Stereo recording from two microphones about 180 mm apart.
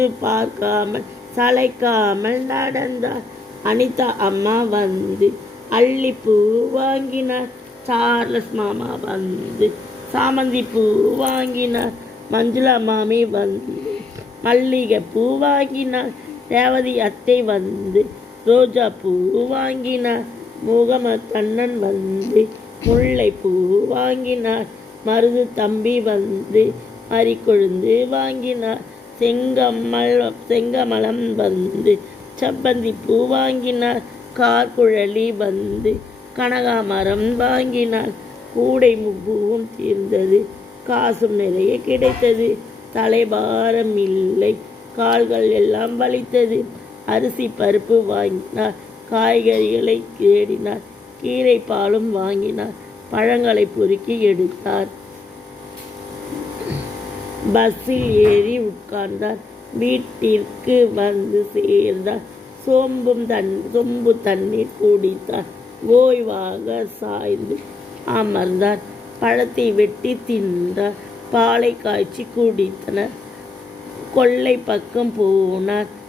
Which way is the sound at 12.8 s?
20° right (ahead or behind).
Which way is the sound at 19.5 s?
5° right (ahead or behind).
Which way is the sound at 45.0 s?
10° right (ahead or behind).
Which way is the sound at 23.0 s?
10° right (ahead or behind).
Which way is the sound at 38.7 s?
5° right (ahead or behind).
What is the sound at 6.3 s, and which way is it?
Speech, 15° right (ahead or behind).